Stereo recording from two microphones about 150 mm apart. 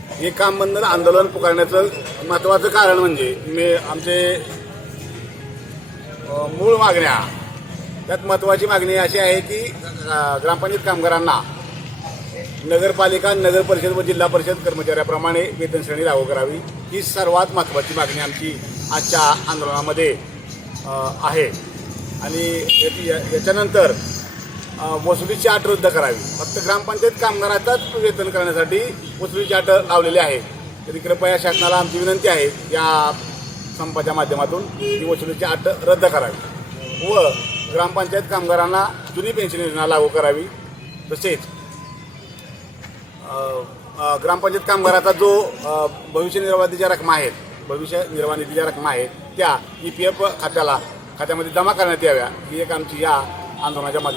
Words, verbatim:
हे काम बंद आंदोलन पुकारण्याचं महत्त्वाचं कारण म्हणजे मी आमचे मूळ मागण्या, त्यात महत्त्वाची मागणी अशी आहे की ग्रामपंचायत कामगारांना नगरपालिका, नगर परिषद व जिल्हा परिषद कर्मचाऱ्याप्रमाणे वेतन श्रेणी लागू करावी, ही सर्वात महत्त्वाची मागणी आमची आजच्या आंदोलनामध्ये आहे. आणि याच्यानंतर वसुलीची अट रद्द करावी. फक्त ग्रामपंचायत कामगाराचाच वेतन करण्यासाठी वसुलीची अट लावलेली आहे. तरी कृपया शासनाला आमची विनंती आहे या संपाच्या माध्यमातून ही वसुलीची अट रद्द करावी व ग्रामपंचायत कामगारांना जुनी पेन्शन योजना लागू करावी. तसेच ग्रामपंचायत कामगाराचा जो भविष्य निर्वाह निधीच्या रकमा आहेत भविष्य निर्वाह निधीच्या रकमा आहेत त्या ई पी एफ खात्याला खात्यामध्ये जमा करण्यात याव्या, ही एक आमची या आंदोलनाच्या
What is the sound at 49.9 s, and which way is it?
Speech, 5° left (ahead or behind).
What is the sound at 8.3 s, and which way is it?
A man's voice, centre (ahead or behind).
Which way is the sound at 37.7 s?
5° right (ahead or behind).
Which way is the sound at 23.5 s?
30° right (ahead or behind).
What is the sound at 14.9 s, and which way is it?
A man's voice, centre (ahead or behind).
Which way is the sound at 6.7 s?
5° left (ahead or behind).